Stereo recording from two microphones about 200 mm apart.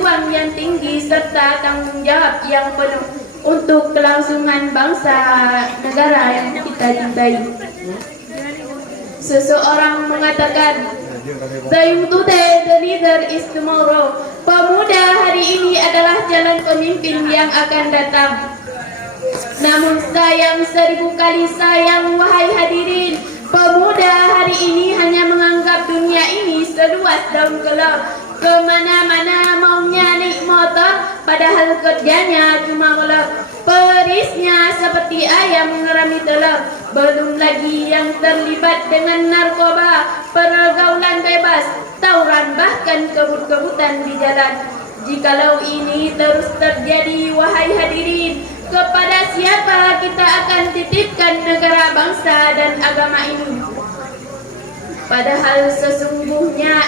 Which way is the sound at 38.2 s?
45° left (ahead or behind).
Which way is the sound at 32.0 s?
45° left (ahead or behind).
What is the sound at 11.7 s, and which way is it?
A woman's voice, 45° left (ahead or behind).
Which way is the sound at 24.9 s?
45° left (ahead or behind).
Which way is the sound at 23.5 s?
45° left (ahead or behind).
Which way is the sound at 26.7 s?
45° left (ahead or behind).